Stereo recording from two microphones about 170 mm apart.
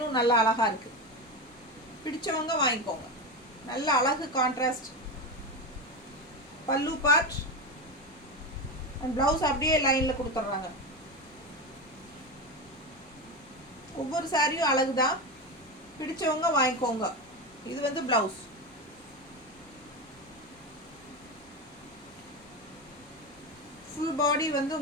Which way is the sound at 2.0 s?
25° left (ahead or behind).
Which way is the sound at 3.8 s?
20° left (ahead or behind).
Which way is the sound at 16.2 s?
20° left (ahead or behind).